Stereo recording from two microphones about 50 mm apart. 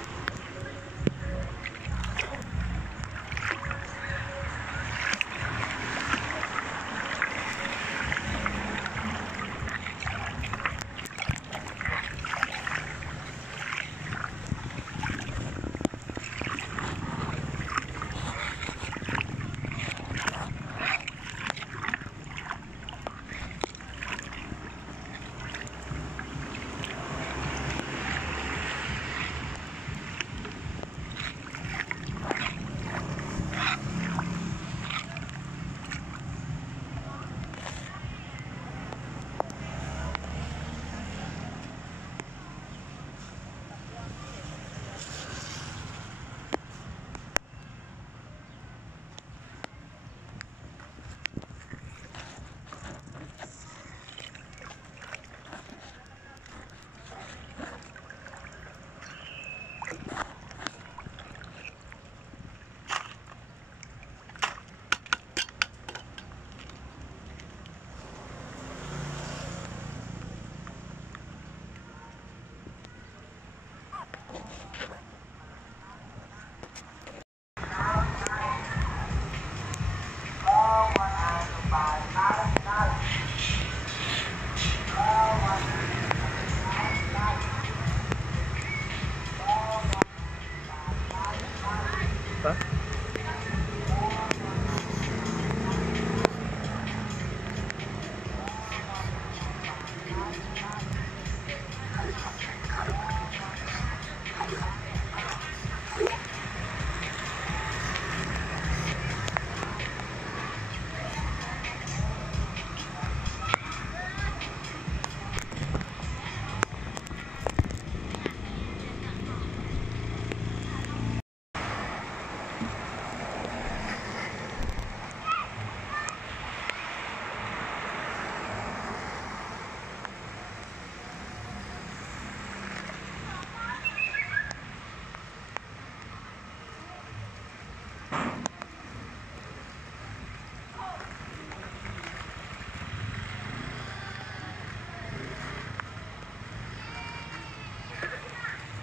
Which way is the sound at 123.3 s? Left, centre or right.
Centre.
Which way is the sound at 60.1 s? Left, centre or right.
Left.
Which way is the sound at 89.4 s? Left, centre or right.
Centre.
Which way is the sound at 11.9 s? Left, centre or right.
Left.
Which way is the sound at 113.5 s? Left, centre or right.
Right.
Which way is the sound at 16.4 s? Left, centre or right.
Centre.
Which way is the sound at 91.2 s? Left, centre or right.
Centre.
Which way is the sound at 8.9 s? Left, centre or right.
Centre.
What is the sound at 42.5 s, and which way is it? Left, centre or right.
Vehicle, right.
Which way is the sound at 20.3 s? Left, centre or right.
Left.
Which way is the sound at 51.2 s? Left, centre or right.
Right.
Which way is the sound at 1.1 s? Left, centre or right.
Right.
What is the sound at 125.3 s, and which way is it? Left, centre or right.
Splash, left.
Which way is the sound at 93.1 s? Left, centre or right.
Centre.